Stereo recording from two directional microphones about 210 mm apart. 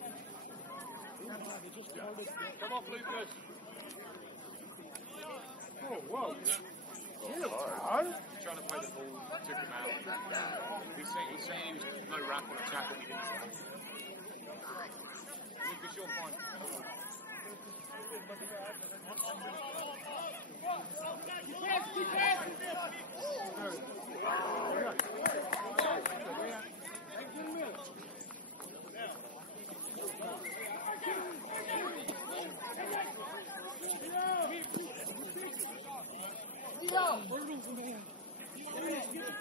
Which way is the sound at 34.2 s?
40° left (ahead or behind).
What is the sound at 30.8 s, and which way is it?
Chatter, 40° left (ahead or behind).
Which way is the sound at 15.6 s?
10° left (ahead or behind).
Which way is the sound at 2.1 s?
10° left (ahead or behind).